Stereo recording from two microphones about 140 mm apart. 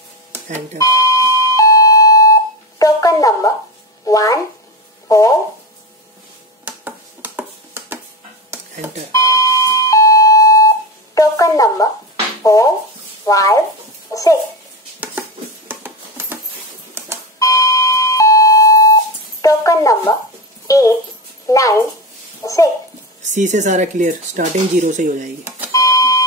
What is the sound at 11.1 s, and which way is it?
Speech, 25° left (ahead or behind).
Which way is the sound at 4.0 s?
25° left (ahead or behind).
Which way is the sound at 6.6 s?
10° right (ahead or behind).